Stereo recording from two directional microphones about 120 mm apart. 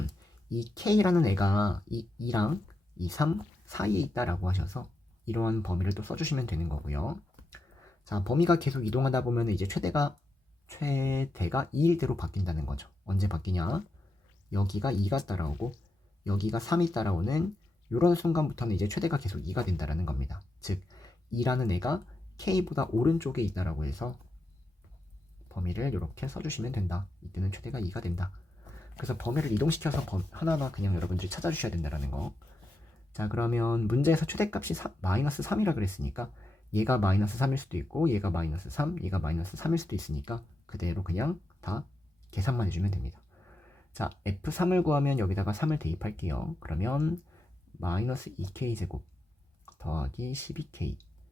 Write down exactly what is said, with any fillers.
이 K라는 애가 이 이랑 이 삼 사이에 있다라고 하셔서 이러한 범위를 또 써주시면 되는 거고요. 자, 범위가 계속 이동하다 보면 이제 최대가 최대가 이일 대로 바뀐다는 거죠. 언제 바뀌냐? 여기가 이가 따라오고 여기가 삼이 따라오는 이런 순간부터는 이제 최대가 계속 이가 된다라는 겁니다. 즉 이라는 애가 K보다 오른쪽에 있다라고 해서 범위를 이렇게 써주시면 된다. 이때는 최대가 이가 된다. 그래서 범위를 이동시켜서 범, 하나하나 그냥 여러분들이 찾아주셔야 된다는 거. 자, 그러면 문제에서 최대값이 마이너스 삼이라 그랬으니까 얘가 마이너스 삼일 수도 있고 얘가 마이너스 삼, 얘가 마이너스 삼일 수도 있으니까 그대로 그냥 다 계산만 해주면 됩니다. 자, 에프 삼을 구하면 여기다가 삼을 대입할게요. 그러면 마이너스 이 케이 제곱 더하기 십이 케이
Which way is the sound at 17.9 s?
25° left (ahead or behind).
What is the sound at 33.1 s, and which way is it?
Speech, 20° left (ahead or behind).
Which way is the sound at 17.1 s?
30° left (ahead or behind).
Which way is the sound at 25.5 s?
25° left (ahead or behind).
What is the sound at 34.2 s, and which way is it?
Speech, 20° left (ahead or behind).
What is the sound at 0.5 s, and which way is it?
Speech, 30° left (ahead or behind).